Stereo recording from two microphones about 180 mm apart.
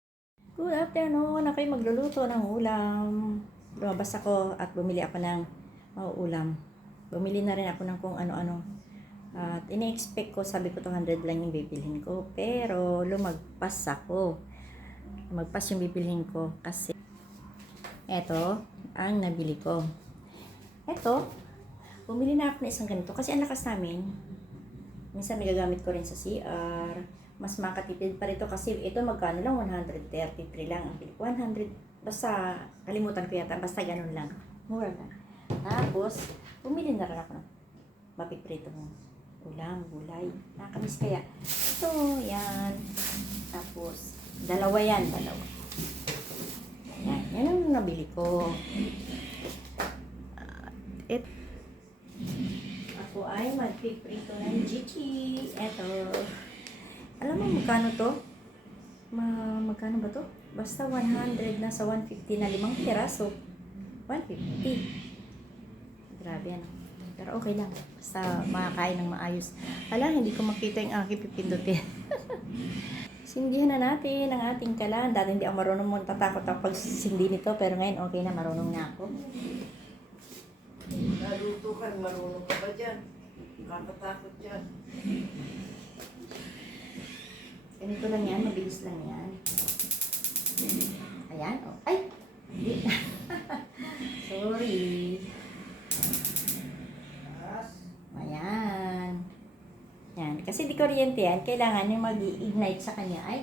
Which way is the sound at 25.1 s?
10° left (ahead or behind).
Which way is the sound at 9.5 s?
15° left (ahead or behind).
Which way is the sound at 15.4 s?
10° left (ahead or behind).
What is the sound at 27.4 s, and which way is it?
A woman's voice, 10° left (ahead or behind).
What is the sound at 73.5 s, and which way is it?
A woman's voice, 20° left (ahead or behind).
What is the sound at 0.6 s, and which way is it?
A woman's voice, 15° left (ahead or behind).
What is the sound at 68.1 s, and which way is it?
A woman's voice, 10° left (ahead or behind).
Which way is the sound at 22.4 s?
10° left (ahead or behind).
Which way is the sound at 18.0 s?
20° left (ahead or behind).